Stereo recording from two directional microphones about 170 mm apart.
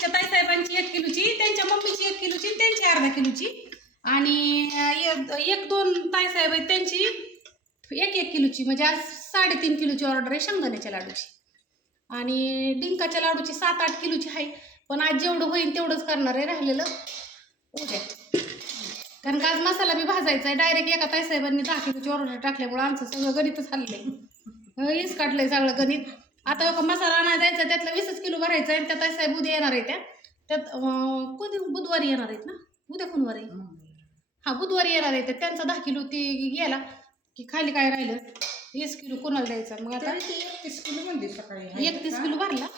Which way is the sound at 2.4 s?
65° left (ahead or behind).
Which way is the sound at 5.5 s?
5° left (ahead or behind).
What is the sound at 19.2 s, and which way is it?
A woman's voice, 5° left (ahead or behind).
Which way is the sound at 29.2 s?
5° left (ahead or behind).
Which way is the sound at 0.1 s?
70° left (ahead or behind).